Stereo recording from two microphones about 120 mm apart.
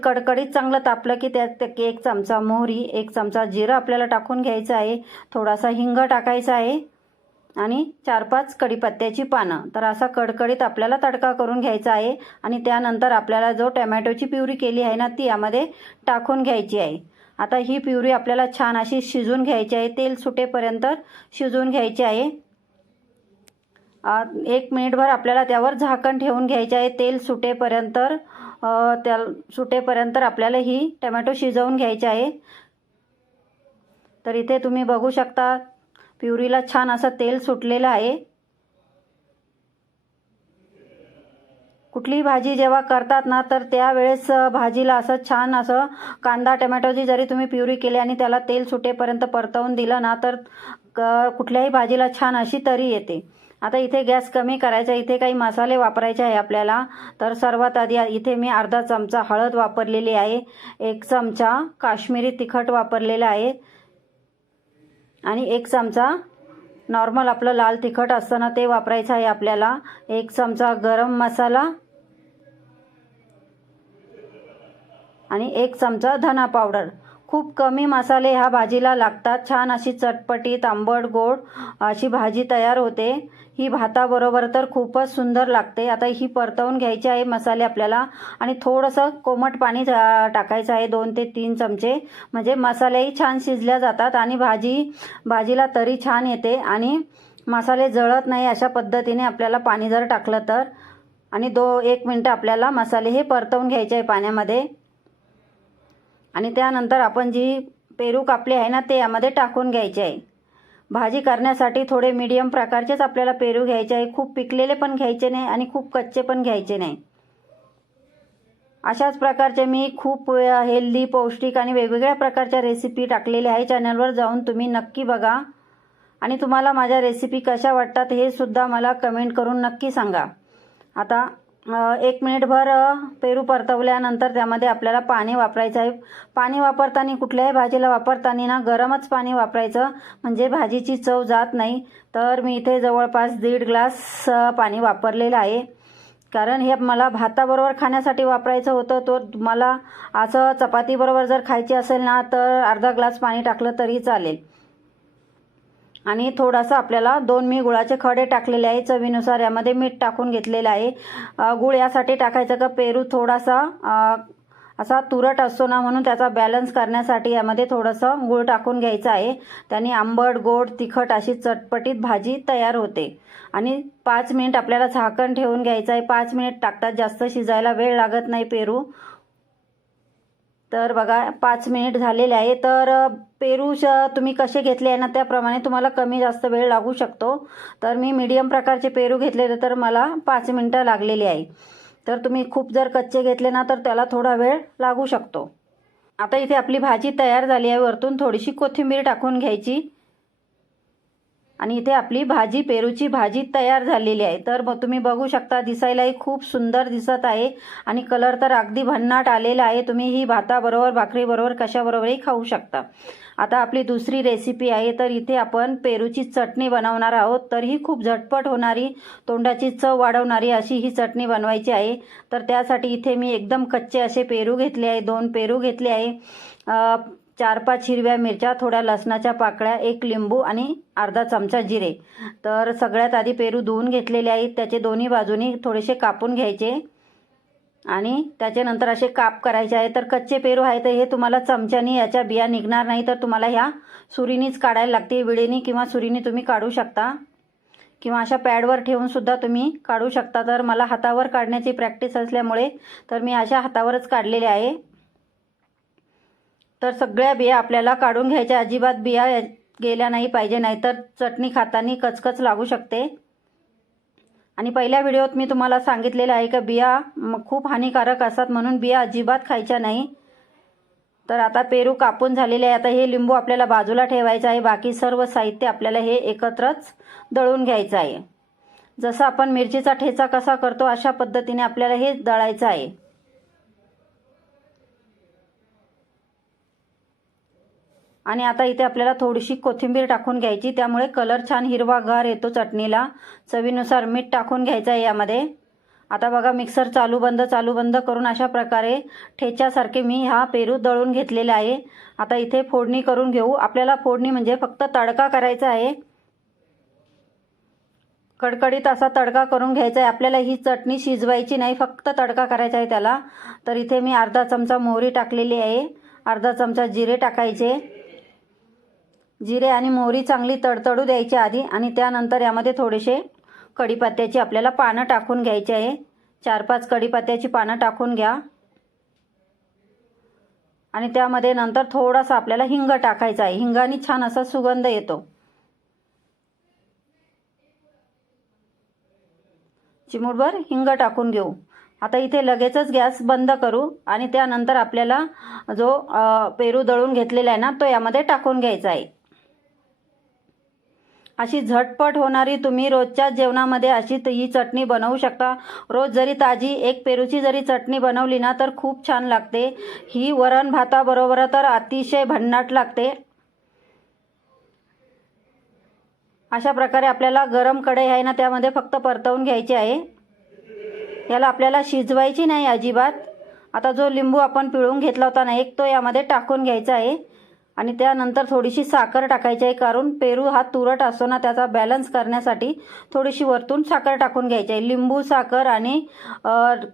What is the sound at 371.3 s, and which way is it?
A woman's voice, 15° left (ahead or behind).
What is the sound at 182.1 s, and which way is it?
A woman's voice, 20° left (ahead or behind).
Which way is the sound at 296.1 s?
10° left (ahead or behind).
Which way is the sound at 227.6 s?
15° left (ahead or behind).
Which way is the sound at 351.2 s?
10° left (ahead or behind).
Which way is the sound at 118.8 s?
20° left (ahead or behind).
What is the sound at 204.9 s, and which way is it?
Speech, 15° left (ahead or behind).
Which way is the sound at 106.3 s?
20° left (ahead or behind).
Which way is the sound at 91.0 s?
20° left (ahead or behind).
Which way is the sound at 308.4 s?
15° left (ahead or behind).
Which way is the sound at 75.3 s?
20° left (ahead or behind).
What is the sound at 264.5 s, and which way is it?
A woman's voice, 15° left (ahead or behind).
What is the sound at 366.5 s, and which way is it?
A woman's voice, 15° left (ahead or behind).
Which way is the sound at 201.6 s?
15° left (ahead or behind).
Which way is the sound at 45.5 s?
20° left (ahead or behind).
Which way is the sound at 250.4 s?
15° left (ahead or behind).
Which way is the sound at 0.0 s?
15° left (ahead or behind).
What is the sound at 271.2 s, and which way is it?
A woman's voice, 15° left (ahead or behind).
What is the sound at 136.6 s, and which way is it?
A woman's voice, 20° left (ahead or behind).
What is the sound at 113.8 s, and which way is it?
Speech, 15° left (ahead or behind).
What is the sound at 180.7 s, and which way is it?
A woman's voice, 15° left (ahead or behind).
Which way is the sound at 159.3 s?
20° left (ahead or behind).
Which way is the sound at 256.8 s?
15° left (ahead or behind).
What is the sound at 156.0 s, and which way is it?
A woman's voice, 15° left (ahead or behind).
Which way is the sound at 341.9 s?
15° left (ahead or behind).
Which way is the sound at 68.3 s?
20° left (ahead or behind).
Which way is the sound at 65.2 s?
15° left (ahead or behind).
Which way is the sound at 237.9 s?
15° left (ahead or behind).